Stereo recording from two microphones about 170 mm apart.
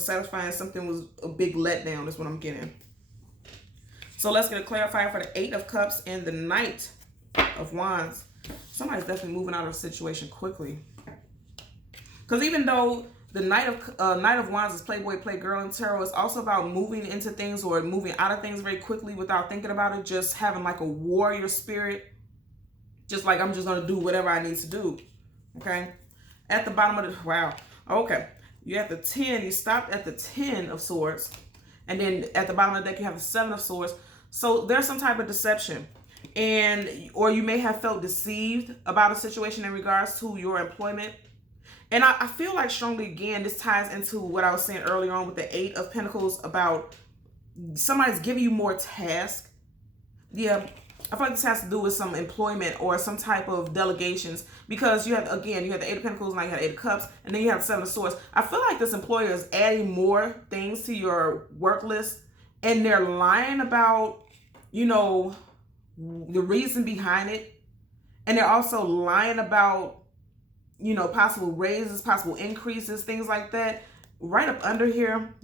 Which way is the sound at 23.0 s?
10° right (ahead or behind).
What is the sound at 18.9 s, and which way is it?
A woman's voice, 10° right (ahead or behind).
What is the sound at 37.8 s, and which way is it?
Speech, 15° right (ahead or behind).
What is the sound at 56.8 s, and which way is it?
Speech, 15° right (ahead or behind).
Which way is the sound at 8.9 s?
10° right (ahead or behind).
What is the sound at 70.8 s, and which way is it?
Speech, 10° right (ahead or behind).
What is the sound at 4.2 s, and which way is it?
Speech, 10° right (ahead or behind).